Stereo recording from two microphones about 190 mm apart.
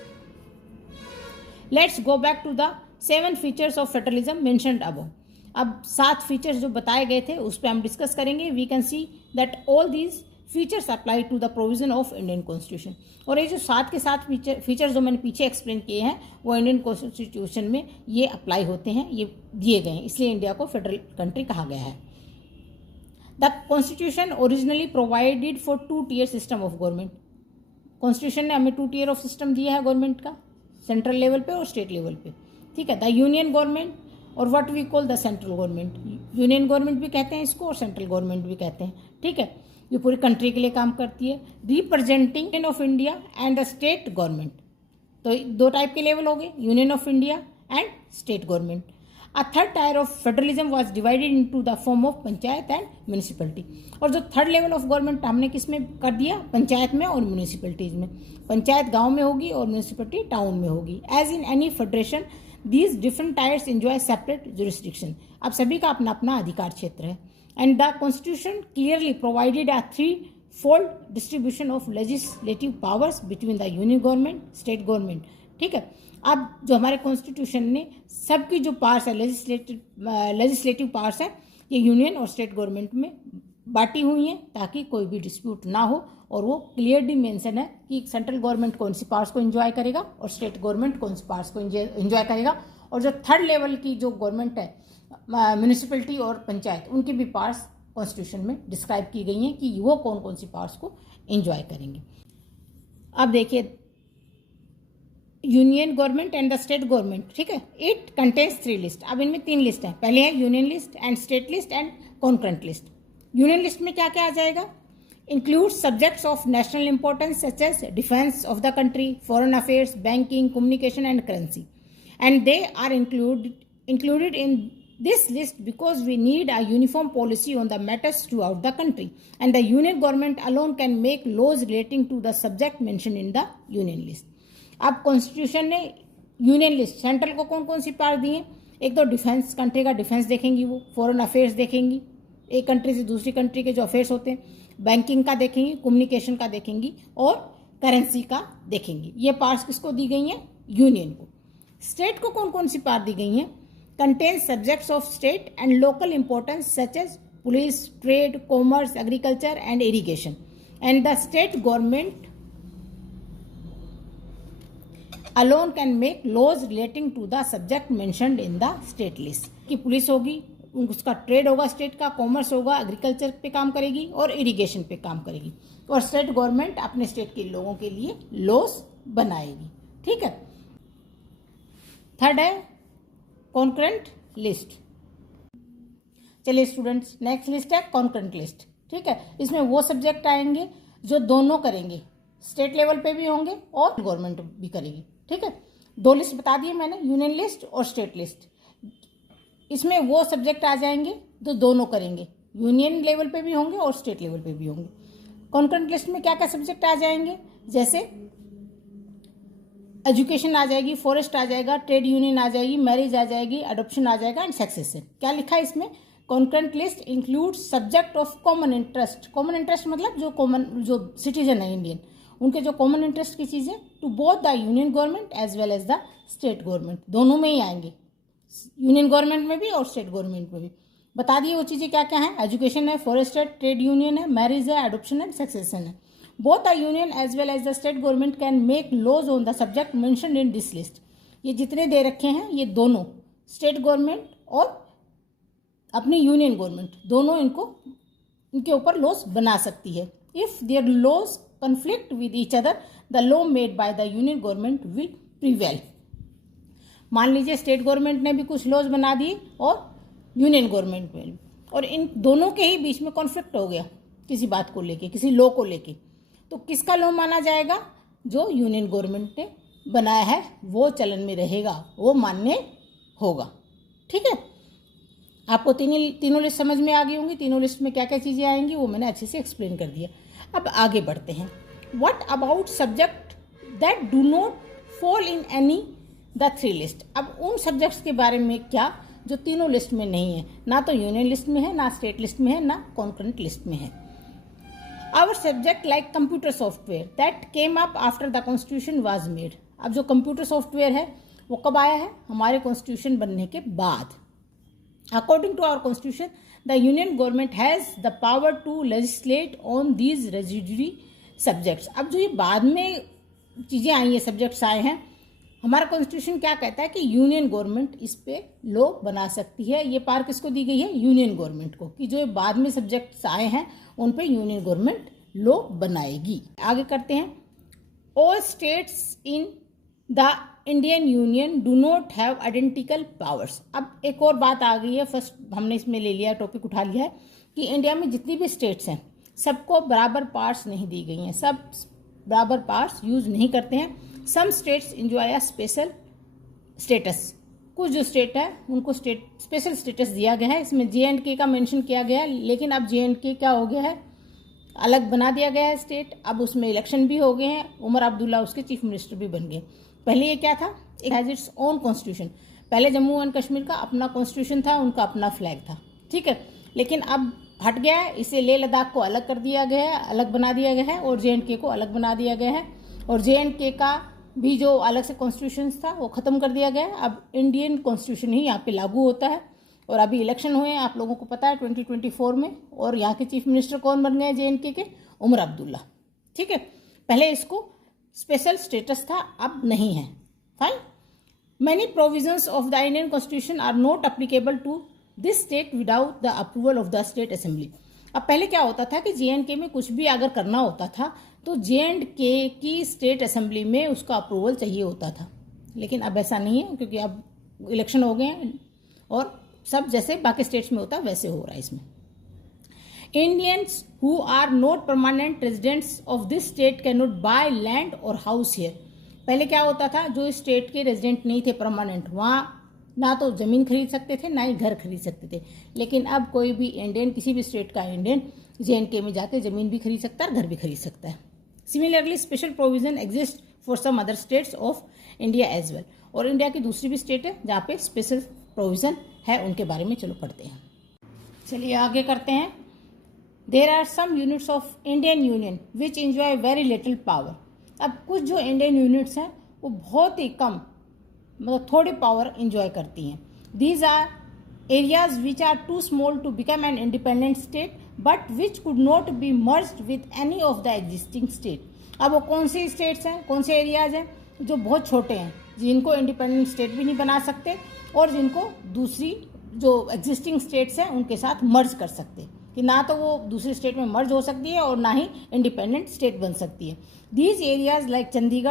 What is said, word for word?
Let's go back to the seven features of फेटरलिज्म mentioned above. अब सात features जो बताए गए थे उस पर हम डिस्कस करेंगे। We can see that all these features apply to the provision of Indian constitution. और ये जो सात के सात फीचर फीचर्स जो मैंने पीछे एक्सप्लेन किए हैं वो इंडियन कॉन्स्टिट्यूशन में ये अप्लाई होते हैं, ये दिए गए हैं, इसलिए इंडिया को फेडरल कंट्री कहा गया है। The constitution originally provided for two tier system of government. Constitution ने हमें टू टीयर ऑफ सिस्टम दिया है गवर्नमेंट का, सेंट्रल लेवल पे और स्टेट लेवल पे, ठीक है। द यूनियन गवर्नमेंट और what we call the central government, union government भी कहते हैं इसको और सेंट्रल गवर्नमेंट भी कहते हैं, ठीक है। ये पूरी कंट्री के लिए काम करती है। Representing of India and the state government, तो दो टाइप के लेवल हो गए, union of India and state government. A third tier of federalism was divided into the form of panchayat and municipality. और जो थर्ड लेवल ऑफ गवर्नमेंट हमने किस में कर दिया, पंचायत में और म्यूनिसिपैलिटीज में। पंचायत गांव में होगी और म्यूनिसिपैलिटी टाउन में होगी। As in any federation these different tyres enjoy separate jurisdiction. अब सभी का अपना अपना अधिकार क्षेत्र है। And the constitution clearly provided a three fold distribution of legislative powers between the union government, state government, ठीक है। अब जो हमारे कॉन्स्टिट्यूशन ने सबकी जो पावर्स है, लेजिस्लेटिव लेजिस्लेटिव पावर्स है, ये यूनियन और स्टेट गवर्नमेंट में बांटी हुई हैं ताकि कोई भी डिस्प्यूट ना हो। और वो क्लियरली मेंशन है कि सेंट्रल गवर्नमेंट कौन सी पावर्स को एंजॉय करेगा और स्टेट गवर्नमेंट कौन सी पावर्स को एंजॉय करेगा। और जो थर्ड लेवल की जो गवर्नमेंट है, म्यूनिसिपैलिटी और पंचायत, उनकी भी पावर्स कॉन्स्टिट्यूशन में डिस्क्राइब की गई हैं कि वो कौन कौन सी पावर्स को एंजॉय करेंगे। अब देखिए, union government and the state government, ठीक है, इट कंटेन्स थ्री लिस्ट। अब इनमें तीन लिस्ट हैं, पहले है union list and state list and concurrent list. Union list में क्या क्या आ जाएगा, includes subjects of national importance such as defense of the country, foreign affairs, banking, communication and currency, and they are included included in this list because we need a uniform policy on the matters throughout the country, and the union government alone can make laws relating to the subject mentioned in the union list. अब constitution ने union list, central को कौन कौन सी power दी है, एक तो defence, country का defence देखेंगी वो, फॉरेन अफेयर्स देखेंगी, एक कंट्री से दूसरी कंट्री के जो अफेयर्स होते हैं, बैंकिंग का देखेंगी, कम्युनिकेशन का देखेंगी और करेंसी का देखेंगी। ये पावर्स किसको दी गई हैं, यूनियन को। स्टेट को कौन कौन सी पावर दी गई हैं, contains subjects of state and local importance such as police, trade, commerce, agriculture and irrigation, and the state government alone can make laws relating to the subject mentioned in the state list. की police होगी, उसका trade होगा state का, commerce होगा, agriculture पे काम करेगी और इरिगेशन पे काम करेगी। और स्टेट गवर्नमेंट अपने स्टेट के लोगों के लिए लॉस बनाएगी, ठीक है। थर्ड है कॉन्करेंट लिस्ट। चलिए स्टूडेंट्स, नेक्स्ट लिस्ट है कॉन्करेंट लिस्ट, ठीक है। इसमें वो सब्जेक्ट आएंगे जो दोनों करेंगे, स्टेट लेवल पे भी होंगे और गवर्नमेंट भी करेगी, ठीक है। दो लिस्ट बता दिए मैंने, यूनियन लिस्ट और स्टेट लिस्ट। इसमें वो सब्जेक्ट आ जाएंगे जो दोनों करेंगे, यूनियन लेवल पे भी होंगे और स्टेट लेवल पे भी होंगे। कॉन्करेंट लिस्ट में क्या क्या सब्जेक्ट आ जाएंगे, जैसे एजुकेशन आ जाएगी, फॉरेस्ट आ जाएगा, ट्रेड यूनियन आ जाएगी, मैरिज आ जाएगी, अडॉप्शन आ जाएगा एंड सक्सेशन। क्या लिखा है इसमें, concurrent list includes subject of common interest. Common interest मतलब जो कॉमन जो सिटीजन है इंडियन, उनके जो कॉमन इंटरेस्ट की चीज़ें to both the union government as well as the state government, दोनों में ही आएंगे, यूनियन गवर्नमेंट में भी और स्टेट गवर्नमेंट में भी। बता दिए वो चीज़ें क्या क्या हैं, एजुकेशन है, फॉरेस्ट है, ट्रेड यूनियन है, मैरिज है, एडॉप्शन है, सक्सेशन है। Both the union as well as the state government can make laws on the subject mentioned in this list. ये जितने दे रखे हैं ये दोनों, स्टेट गवर्नमेंट और अपनी यूनियन गवर्नमेंट, दोनों इनको इनके ऊपर लॉस बना सकती है। If there loss conflict with each other the law made by the union government will prevail. मान लीजिए स्टेट गवर्नमेंट ने भी कुछ लॉज बना दिए और यूनियन गवर्नमेंट में, और इन दोनों के ही बीच में कॉन्फ्लिक्ट हो गया किसी बात को लेके, किसी लॉ को लेके, तो किसका लॉ माना जाएगा? जो यूनियन गवर्नमेंट ने बनाया है वो चलन में रहेगा, वो मान्य होगा। ठीक है, आपको तीनों तीनों लिस्ट समझ में आ गई होंगी। तीनों लिस्ट में क्या क्या चीज़ें आएंगी वो मैंने अच्छे से एक्सप्लेन कर दिया। अब आगे बढ़ते हैं। What about subject that do not fall in any the three list. अब उन सब्जेक्ट्स के बारे में क्या जो तीनों लिस्ट में नहीं है, ना तो यूनियन लिस्ट में है, ना स्टेट लिस्ट में है, ना कॉन्करेंट लिस्ट में है। Our subject like computer software that came up after the constitution was made. अब जो कंप्यूटर सॉफ्टवेयर है वो कब आया है? हमारे कॉन्स्टिट्यूशन बनने के बाद। According to our constitution the union government has the power to legislate on these residuary subjects. अब जो ये बाद में चीज़ें आई हैं, सब्जेक्ट्स आए हैं, हमारा कॉन्स्टिट्यूशन क्या कहता है कि यूनियन गवर्नमेंट इस पे लॉ बना सकती है। ये पावर किसको दी गई है? यूनियन गवर्नमेंट को, कि जो बाद में सब्जेक्ट्स आए हैं उन पे यूनियन गवर्नमेंट लॉ बनाएगी। आगे करते हैं। All states in the Indian union do not have identical powers. अब एक और बात आ गई है, फर्स्ट हमने इसमें ले लिया, टॉपिक उठा लिया है कि इंडिया में जितनी भी स्टेट्स हैं सबको बराबर पावर्स नहीं दी गई हैं, सब बराबर पावर्स यूज नहीं करते हैं। Some states enjoy a special status. कुछ जो स्टेट है उनको स्टेट स्पेशल स्टेटस दिया गया है। इसमें जे एंड के का मेंशन किया गया है, लेकिन अब जे एंड के क्या हो गया है? अलग बना दिया गया है स्टेट। अब उसमें इलेक्शन भी हो गए हैं, उमर अब्दुल्ला उसके चीफ मिनिस्टर भी बन गए। पहले ये क्या था? It has its own constitution. पहले जम्मू एंड कश्मीर का अपना कॉन्स्टिट्यूशन था, उनका अपना फ्लैग था, ठीक है, लेकिन अब हट गया है। इसे लेह लद्दाख को अलग कर दिया गया है, अलग बना दिया गया है, और जे एंड के को अलग बना दिया गया है। और जे एंड के का भी जो अलग से कॉन्स्टिट्यूशन था वो ख़त्म कर दिया गया है। अब इंडियन कॉन्स्टिट्यूशन ही यहाँ पे लागू होता है। और अभी इलेक्शन हुए हैं, आप लोगों को पता है, ट्वेंटी ट्वेंटी फोर में, और यहाँ के चीफ मिनिस्टर कौन बन गए जे एंड के के? उमर अब्दुल्ला, ठीक है। पहले इसको स्पेशल स्टेटस था, अब नहीं है। Fine. Many provisions of the Indian constitution are not applicable to this state without the approval of the state assembly. अब पहले क्या होता था कि जे एंड के में कुछ भी अगर करना होता था तो जे एंड के की स्टेट असेंबली में उसका अप्रूवल चाहिए होता था, लेकिन अब ऐसा नहीं है, क्योंकि अब इलेक्शन हो गए हैं और सब जैसे बाकी स्टेट्स में होता है वैसे हो रहा है इसमें। Indians who are not permanent residents of this state can not by land और हाउस हियर। पहले क्या होता था, जो स्टेट के रेजिडेंट नहीं थे परमानेंट, वहाँ ना तो ज़मीन खरीद सकते थे ना ही घर खरीद सकते थे। लेकिन अब कोई भी इंडियन, किसी भी स्टेट का इंडियन जे एंड के में जाके ज़मीन भी खरीद सकता है, घर भी खरीद सकता है। Similarly special provision exist for some other states of India as well. और इंडिया की दूसरी भी स्टेट है जहाँ पे स्पेशल प्रोविजन है, उनके बारे में चलो पढ़ते हैं। चलिए आगे करते हैं। There are some units of Indian union which enjoy very little power. अब कुछ जो इंडियन यूनिट्स हैं वो बहुत ही कम, मतलब थोड़ी पावर इंजॉय करती हैं। These are areas which are to small to become an independent state but which could not be merged with any of the existing state. अब वो कौन से स्टेट्स हैं, कौन से एरियाज हैं जो बहुत छोटे हैं, जिनको इंडिपेंडेंट स्टेट भी नहीं बना सकते और जिनको दूसरी जो एग्जिस्टिंग स्टेट्स हैं उनके साथ मर्ज कर सकते, कि ना तो वो दूसरे स्टेट में मर्ज हो सकती है और ना ही इंडिपेंडेंट स्टेट बन सकती है। These areas like Chandigarh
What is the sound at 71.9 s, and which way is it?
A woman's voice, 35° left (ahead or behind).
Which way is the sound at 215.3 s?
30° left (ahead or behind).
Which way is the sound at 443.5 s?
35° left (ahead or behind).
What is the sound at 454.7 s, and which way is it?
A woman's voice, 35° left (ahead or behind).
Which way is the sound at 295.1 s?
35° left (ahead or behind).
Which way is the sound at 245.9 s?
30° left (ahead or behind).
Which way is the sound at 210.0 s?
30° left (ahead or behind).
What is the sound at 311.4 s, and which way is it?
A woman's voice, 30° left (ahead or behind).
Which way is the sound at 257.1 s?
30° left (ahead or behind).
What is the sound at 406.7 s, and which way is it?
A woman's voice, 30° left (ahead or behind).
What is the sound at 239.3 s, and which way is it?
A woman's voice, 30° left (ahead or behind).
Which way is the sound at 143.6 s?
30° left (ahead or behind).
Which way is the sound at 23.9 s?
35° left (ahead or behind).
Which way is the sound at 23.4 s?
35° left (ahead or behind).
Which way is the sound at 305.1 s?
30° left (ahead or behind).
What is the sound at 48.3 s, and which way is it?
A woman's voice, 30° left (ahead or behind).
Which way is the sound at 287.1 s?
30° left (ahead or behind).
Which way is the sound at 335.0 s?
30° left (ahead or behind).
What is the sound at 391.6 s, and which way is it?
A woman's voice, 30° left (ahead or behind).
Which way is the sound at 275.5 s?
25° left (ahead or behind).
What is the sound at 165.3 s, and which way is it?
A woman's voice, 35° left (ahead or behind).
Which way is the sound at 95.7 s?
20° left (ahead or behind).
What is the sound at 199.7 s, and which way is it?
A woman's voice, 30° left (ahead or behind).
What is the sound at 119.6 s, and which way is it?
A woman's voice, 35° left (ahead or behind).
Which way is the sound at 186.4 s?
25° left (ahead or behind).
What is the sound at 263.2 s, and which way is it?
A woman's voice, 30° left (ahead or behind).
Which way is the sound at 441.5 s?
40° left (ahead or behind).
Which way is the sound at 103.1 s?
35° left (ahead or behind).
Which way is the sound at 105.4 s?
30° left (ahead or behind).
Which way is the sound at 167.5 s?
35° left (ahead or behind).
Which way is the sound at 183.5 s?
30° left (ahead or behind).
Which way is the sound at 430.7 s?
30° left (ahead or behind).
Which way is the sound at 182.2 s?
35° left (ahead or behind).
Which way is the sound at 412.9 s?
30° left (ahead or behind).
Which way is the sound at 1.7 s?
30° left (ahead or behind).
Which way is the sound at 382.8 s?
20° left (ahead or behind).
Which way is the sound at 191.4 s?
30° left (ahead or behind).